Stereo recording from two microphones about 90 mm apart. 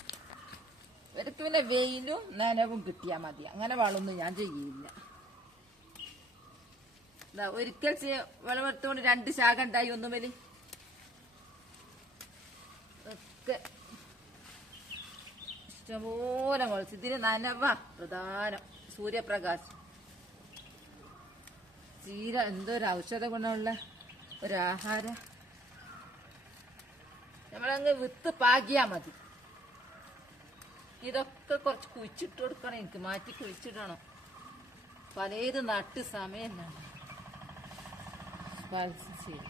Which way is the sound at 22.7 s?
50° right (ahead or behind).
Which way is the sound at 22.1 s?
35° right (ahead or behind).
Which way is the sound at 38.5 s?
75° right (ahead or behind).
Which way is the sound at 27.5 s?
10° right (ahead or behind).